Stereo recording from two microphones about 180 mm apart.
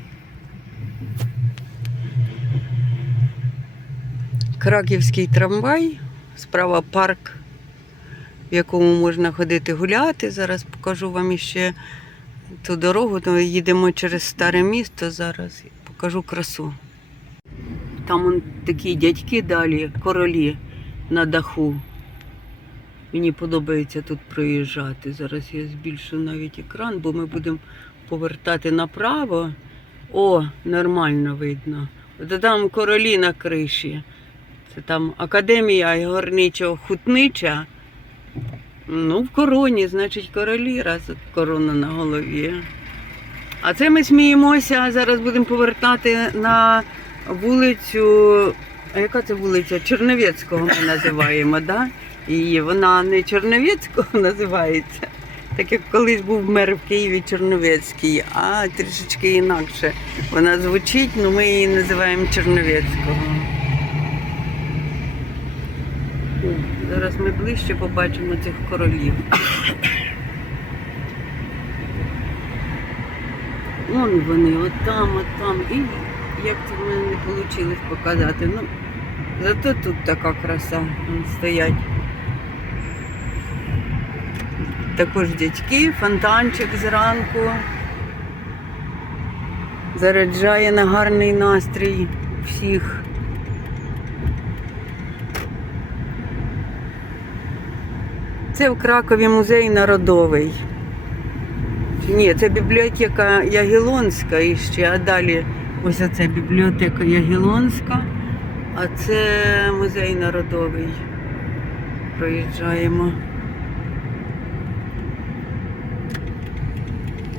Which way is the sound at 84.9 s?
Centre (ahead or behind).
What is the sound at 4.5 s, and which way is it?
Speech, 5° right (ahead or behind).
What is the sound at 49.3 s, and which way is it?
Speech, 20° left (ahead or behind).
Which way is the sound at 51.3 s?
5° left (ahead or behind).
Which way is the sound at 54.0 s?
20° left (ahead or behind).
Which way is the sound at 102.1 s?
10° right (ahead or behind).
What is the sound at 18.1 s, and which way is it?
Speech, 10° right (ahead or behind).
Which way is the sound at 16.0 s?
Centre (ahead or behind).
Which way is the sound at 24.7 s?
Centre (ahead or behind).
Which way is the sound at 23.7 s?
15° right (ahead or behind).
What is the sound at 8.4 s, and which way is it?
Speech, centre (ahead or behind).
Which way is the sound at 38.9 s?
Centre (ahead or behind).